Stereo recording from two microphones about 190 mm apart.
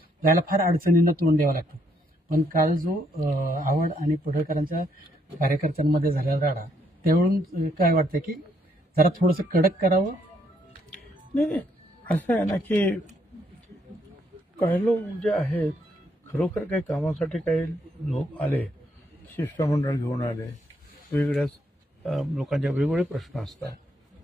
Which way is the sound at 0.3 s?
50° right (ahead or behind).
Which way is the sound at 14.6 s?
10° left (ahead or behind).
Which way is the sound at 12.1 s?
10° left (ahead or behind).